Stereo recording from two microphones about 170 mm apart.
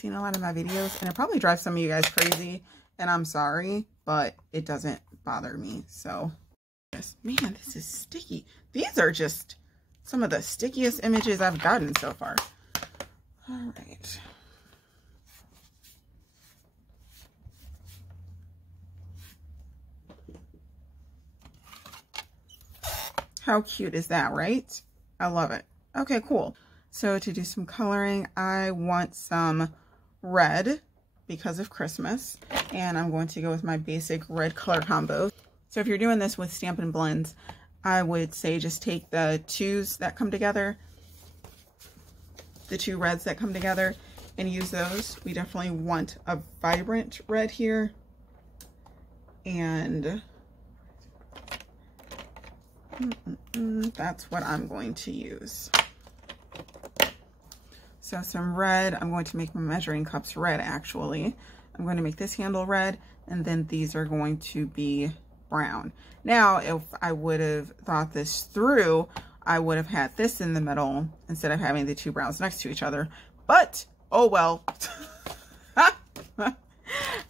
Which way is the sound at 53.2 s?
20° right (ahead or behind).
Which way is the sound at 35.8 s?
5° left (ahead or behind).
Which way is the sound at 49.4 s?
Centre (ahead or behind).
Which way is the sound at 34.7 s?
15° left (ahead or behind).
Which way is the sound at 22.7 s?
Centre (ahead or behind).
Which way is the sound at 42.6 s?
Centre (ahead or behind).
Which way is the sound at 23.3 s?
10° left (ahead or behind).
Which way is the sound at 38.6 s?
5° left (ahead or behind).